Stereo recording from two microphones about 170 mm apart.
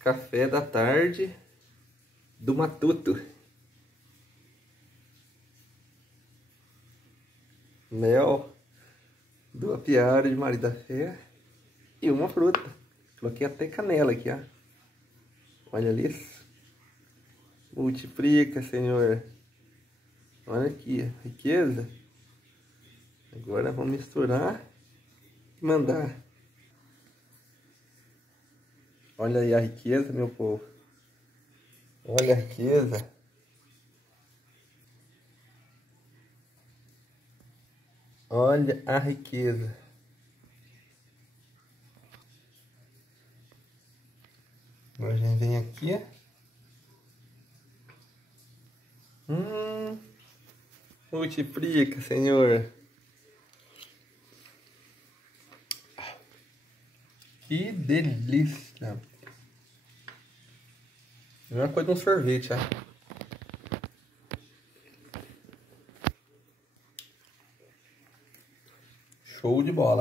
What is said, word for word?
Café da tarde do matuto. Mel do apiário de Maria da Fé e uma fruta. Coloquei até canela aqui, ó. Olha isso. Multiplica, Senhor. Olha aqui, riqueza. Agora vamos misturar e mandar. Olha aí a riqueza, meu povo. Olha a riqueza. Olha a riqueza. Agora a gente vem aqui. Hum, multiplica, Senhor. Que delícia. É uma coisa de um sorvete, ó. Show de bola.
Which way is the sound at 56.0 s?
30° left (ahead or behind).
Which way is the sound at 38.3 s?
15° left (ahead or behind).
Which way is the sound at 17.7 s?
5° left (ahead or behind).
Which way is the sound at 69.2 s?
20° left (ahead or behind).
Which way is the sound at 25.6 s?
10° left (ahead or behind).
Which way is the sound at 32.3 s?
Centre (ahead or behind).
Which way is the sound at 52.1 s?
25° left (ahead or behind).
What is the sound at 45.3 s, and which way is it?
Speech, 20° left (ahead or behind).